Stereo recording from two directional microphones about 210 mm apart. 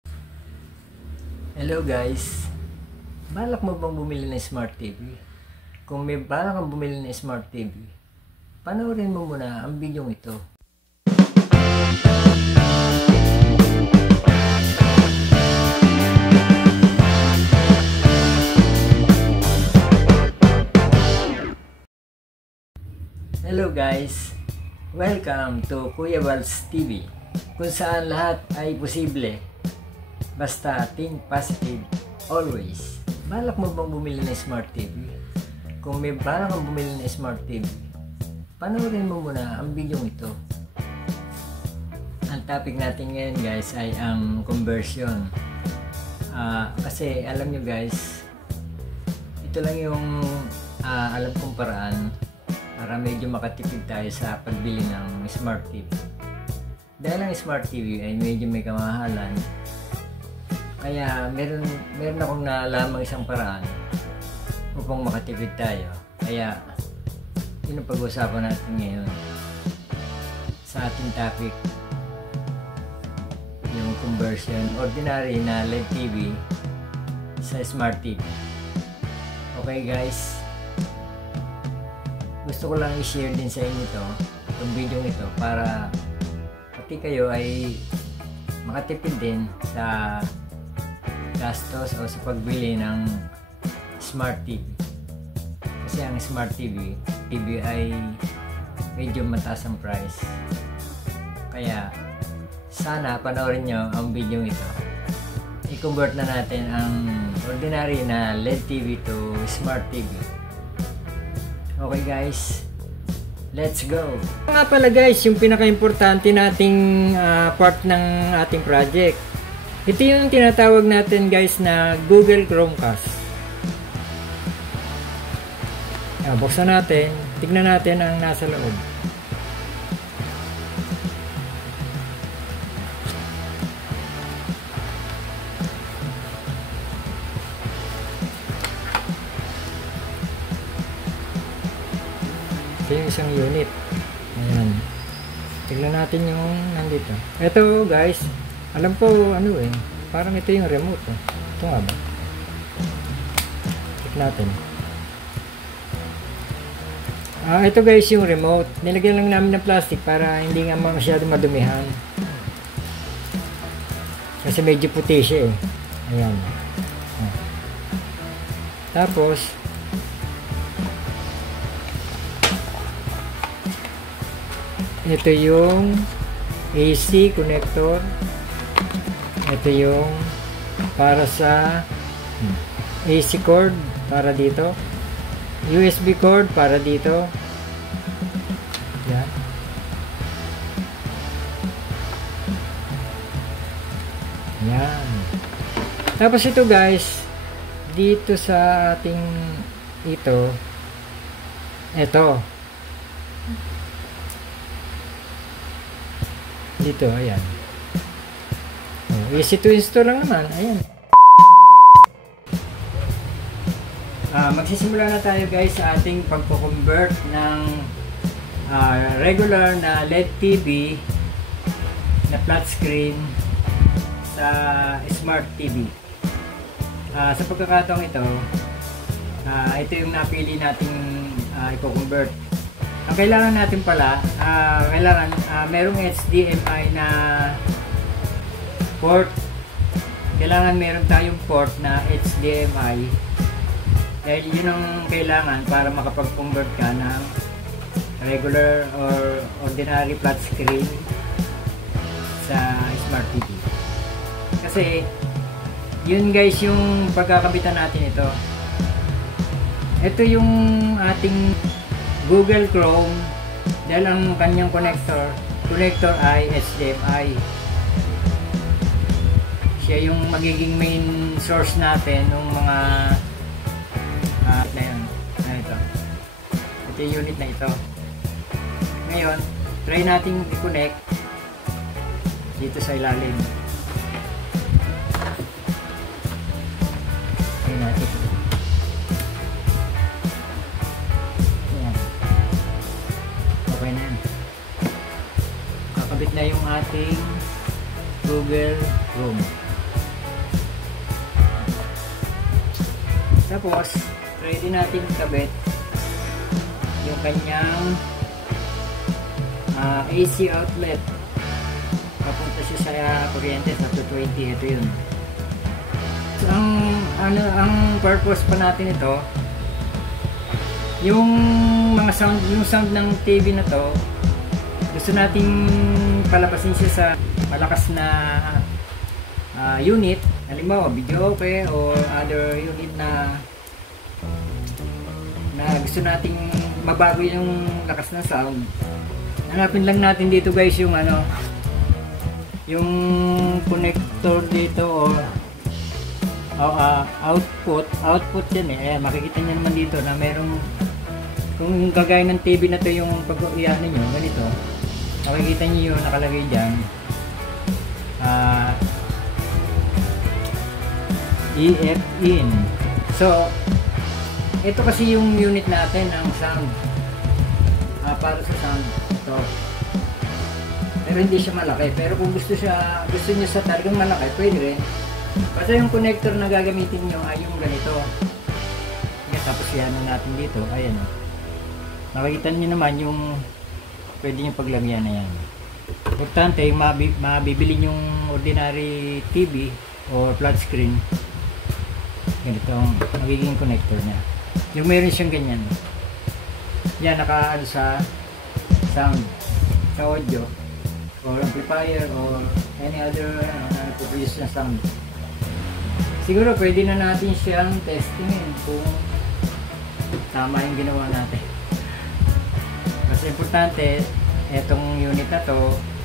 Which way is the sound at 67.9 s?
Centre (ahead or behind).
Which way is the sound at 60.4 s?
Centre (ahead or behind).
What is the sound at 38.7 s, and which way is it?
Speech, centre (ahead or behind).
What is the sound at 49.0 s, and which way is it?
Music, centre (ahead or behind).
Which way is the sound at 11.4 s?
Centre (ahead or behind).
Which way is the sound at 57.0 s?
Centre (ahead or behind).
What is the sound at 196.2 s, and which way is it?
Speech, 45° right (ahead or behind).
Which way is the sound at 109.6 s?
Centre (ahead or behind).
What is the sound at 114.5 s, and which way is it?
A man's voice, 50° right (ahead or behind).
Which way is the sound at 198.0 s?
45° right (ahead or behind).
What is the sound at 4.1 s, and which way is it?
Speech, centre (ahead or behind).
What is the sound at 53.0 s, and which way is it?
Speech, centre (ahead or behind).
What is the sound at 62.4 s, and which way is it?
Speech, centre (ahead or behind).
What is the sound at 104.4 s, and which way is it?
Music, centre (ahead or behind).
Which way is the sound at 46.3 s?
Centre (ahead or behind).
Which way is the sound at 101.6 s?
Centre (ahead or behind).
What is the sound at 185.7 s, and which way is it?
Speech, 45° right (ahead or behind).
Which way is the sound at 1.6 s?
Centre (ahead or behind).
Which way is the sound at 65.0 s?
Centre (ahead or behind).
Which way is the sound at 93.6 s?
Centre (ahead or behind).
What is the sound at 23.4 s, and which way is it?
Speech, 5° left (ahead or behind).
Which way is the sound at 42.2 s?
Centre (ahead or behind).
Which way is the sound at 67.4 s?
Centre (ahead or behind).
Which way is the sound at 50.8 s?
Centre (ahead or behind).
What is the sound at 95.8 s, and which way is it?
Speech, centre (ahead or behind).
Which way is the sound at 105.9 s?
Centre (ahead or behind).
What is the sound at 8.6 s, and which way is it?
Speech, centre (ahead or behind).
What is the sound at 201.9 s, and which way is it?
Speech, 45° right (ahead or behind).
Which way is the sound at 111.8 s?
Centre (ahead or behind).